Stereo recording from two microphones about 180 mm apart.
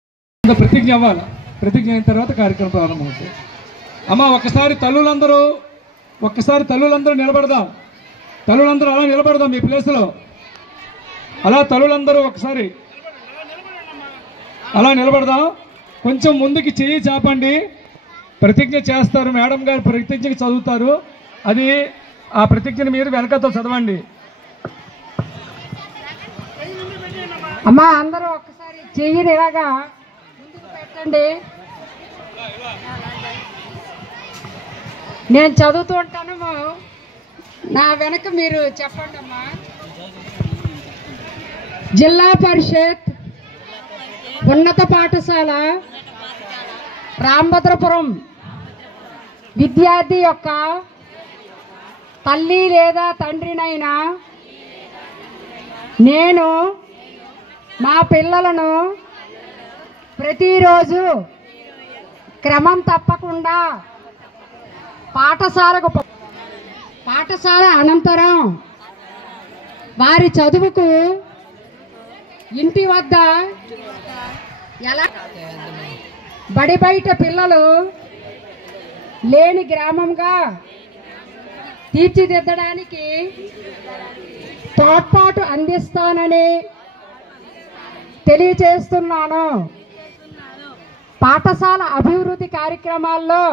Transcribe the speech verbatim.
ప్రతిజ్ఞ అవ్వాలి. ప్రతిజ్ఞ అయిన తర్వాత కార్యక్రమం ప్రారంభమవుతుంది. అమ్మ ఒక్కసారి తల్లులందరూ ఒక్కసారి తల్లులందరూ నిలబడదాం. తల్లులందరూ అలా నిలబడదాం మీ ప్లేస్లో. అలా తల్లులందరూ ఒకసారి అలా నిలబడదాం. కొంచెం ముందుకి చెయ్యి చాపండి. ప్రతిజ్ఞ చేస్తారు, మేడం గారు ప్రతిజ్ఞ చదువుతారు. అది ఆ ప్రతిజ్ఞని మీరు వెనకతో చదవండి. అమ్మా అందరూ ఒక్కసారి చెయ్యిని ఇలాగా ముందుకు పెట్టండి. నేను చదువుతూ ఉంటాను, నా వెనక మీరు చెప్పండి అమ్మా. జిల్లా పరిషత్ ఉన్నత పాఠశాల రామభద్రపురం విద్యార్థి యొక్క తల్లి లేదా తండ్రినైనా నేను మా పిల్లలను ప్రతిరోజు క్రమం తప్పకుండా పాఠశాలకు పాఠశాల అనంతరం వారి చదువుకు ఇంటి వద్ద ఎలా బడి బయట పిల్లలు లేని గ్రామంగా తీర్చిదిద్దడానికి తోడ్పాటు అందిస్తానని తెలియజేస్తున్నాను. పాఠశాల అభివృద్ధి కార్యక్రమాల్లో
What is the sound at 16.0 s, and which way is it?
A man's voice, 50° left (ahead or behind).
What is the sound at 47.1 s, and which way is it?
A woman's voice, 70° left (ahead or behind).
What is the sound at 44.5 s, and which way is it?
Speech, 90° left.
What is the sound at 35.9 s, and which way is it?
Speech, 15° left (ahead or behind).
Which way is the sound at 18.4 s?
90° left.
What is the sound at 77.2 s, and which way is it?
A woman's voice, 55° right (ahead or behind).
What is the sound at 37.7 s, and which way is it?
A woman's voice, 50° left (ahead or behind).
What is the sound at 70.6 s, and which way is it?
Speech, 45° left (ahead or behind).